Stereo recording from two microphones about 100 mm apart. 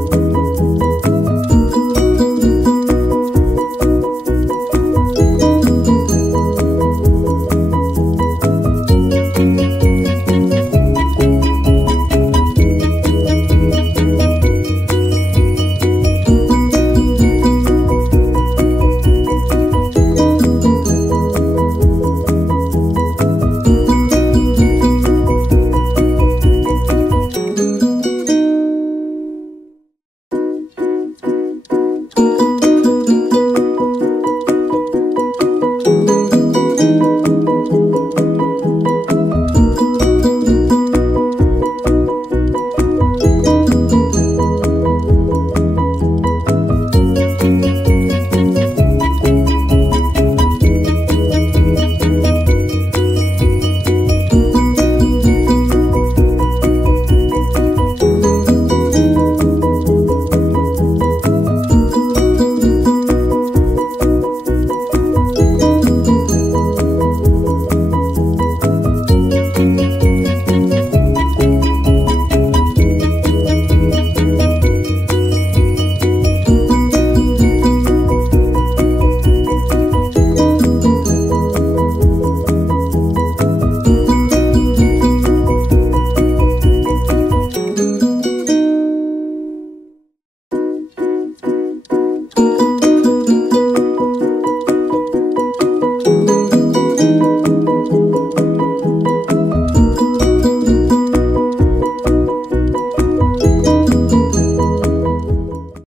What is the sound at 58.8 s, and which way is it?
Music, centre (ahead or behind).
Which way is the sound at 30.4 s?
20° right (ahead or behind).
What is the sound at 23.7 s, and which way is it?
Music, centre (ahead or behind).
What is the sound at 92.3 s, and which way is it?
Music, 5° left (ahead or behind).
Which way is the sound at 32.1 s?
10° left (ahead or behind).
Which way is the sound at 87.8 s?
5° left (ahead or behind).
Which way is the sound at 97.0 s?
5° left (ahead or behind).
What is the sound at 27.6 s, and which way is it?
Music, 5° left (ahead or behind).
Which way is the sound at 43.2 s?
Centre (ahead or behind).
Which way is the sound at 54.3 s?
5° left (ahead or behind).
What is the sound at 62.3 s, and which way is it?
Music, 5° left (ahead or behind).